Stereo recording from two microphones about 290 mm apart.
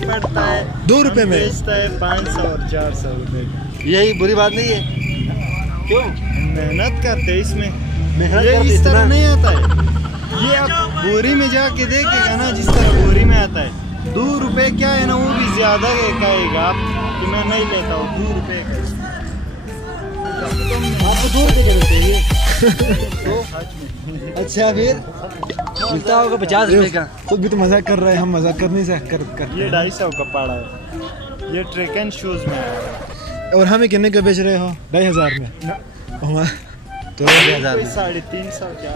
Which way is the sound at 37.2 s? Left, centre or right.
Centre.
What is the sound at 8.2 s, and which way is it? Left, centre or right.
Speech, right.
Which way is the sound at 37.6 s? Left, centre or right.
Centre.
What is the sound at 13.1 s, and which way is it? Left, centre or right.
Speech, right.